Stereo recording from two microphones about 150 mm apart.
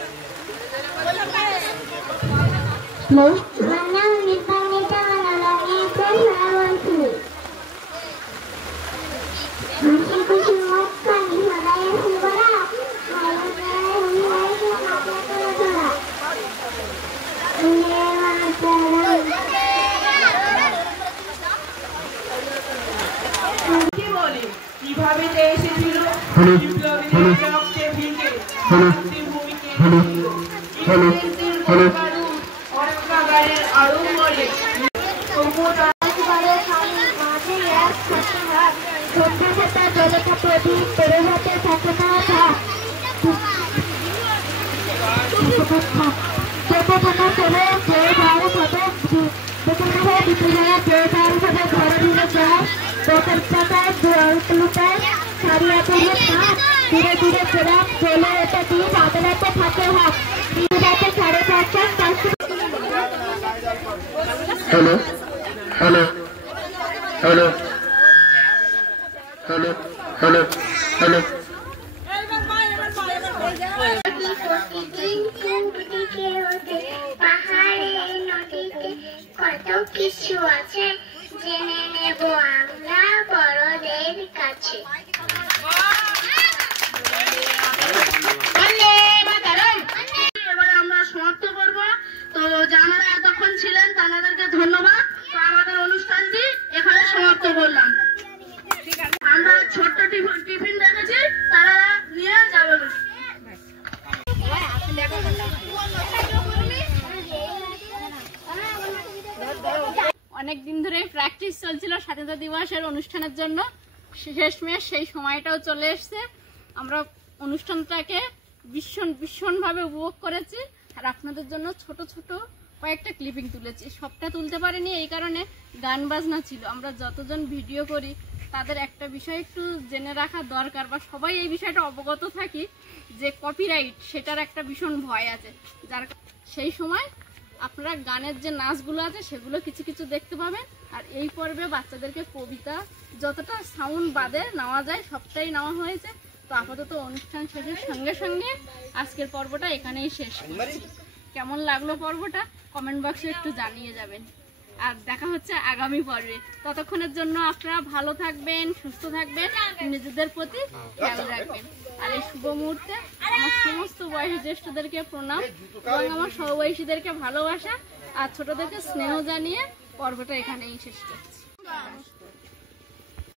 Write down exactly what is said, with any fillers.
Please, menang dipanggilkan menolongnya dan lawan sini. Masih kusimukan di Suraya Sibara. Lalu dari lagi mata keluar. Ini mata কি বলি কিভাবে দেশে ছিল বিপ্লবীদের রক্তে ভিজে মাতৃভূমিকে ইংরেজদের কারু অরকাগারের আরো বলে কমোদারে খালি মাঝে এক ছোট্ট হাত ছোট্ট ছোট্ট জলকা প্রদীপ তেরে হাতে থাকে না থা ছোট ছোট করে যে ভালো ফটো দেখতে বিপ্লবীরা যে ভালো ফটো ঘরে নিয়ে যায় Dokter pakai dua pelukan karya tulis mat धीरे-धीरे gerak boleh tadi adalah pakai hak tidak cara baca pasti Halo halo halo halo halo halo পাহাড়ে নদীতে কত কিছু আছে জেনে নেব আমরা বড়দের কাছে এবার আমরা সমাপ্ত করব তো যারা এতক্ষণ ছিলেন তাদেরকে ধন্যবাদ তো আমাদের অনুষ্ঠানটি এখানে সমাপ্ত করলাম আমরা ছোট্ট টিফিন রেখেছি তারা নিয়ে যাবেন অনেক দিন ধরে প্র্যাকটিস চলছিল স্বাধীনতা দিবসের অনুষ্ঠানের জন্য শেষমেশ সেই সময়টাও চলে এসেছে আমরা অনুষ্ঠানটাকে ভীষণ ভীষণভাবে উপভোগ করেছি আর আপনাদের জন্য ছোট ছোট কয়েকটা ক্লিপিং তুলেছি সবটা তুলতে পারিনি এই কারণে গান বাজনা ছিল আমরা যতজন ভিডিও করি তাদের একটা বিষয় একটু জেনে রাখা দরকার বা সবাই এই বিষয়টা অবগত থাকি যে কপিরাইট সেটার একটা ভীষণ ভয় আছে যার সেই সময় আপনারা গানের যে নাচগুলো আছে সেগুলো কিছু কিছু দেখতে পাবেন আর এই পর্বে বাচ্চাদেরকে কবিতা যতটা সাউন্ড বাদে নেওয়া যায় সবটাই নেওয়া হয়েছে তো আপাতত অনুষ্ঠান শেষের সঙ্গে সঙ্গে আজকের পর্বটা এখানেই শেষ করছি কেমন লাগলো পর্বটা কমেন্ট বক্সে একটু জানিয়ে যাবেন আর দেখা হচ্ছে আগামী পর্বে ততক্ষণের জন্য আপনারা ভালো থাকবেন সুস্থ থাকবেন নিজেদের প্রতি খেয়াল রাখবেন আর এই শুভ মুহূর্তে আমার সমস্ত বয়সী জ্যেষ্ঠদেরকে প্রণাম এবং আমার সহবয়সীদেরকে ভালোবাসা আর ছোটদেরকে স্নেহ জানিয়ে পর্বটা এখানেই শেষ করছি।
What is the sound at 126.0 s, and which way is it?
Speech, 20° left (ahead or behind).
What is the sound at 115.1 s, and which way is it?
A woman's voice, 15° left (ahead or behind).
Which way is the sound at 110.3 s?
20° left (ahead or behind).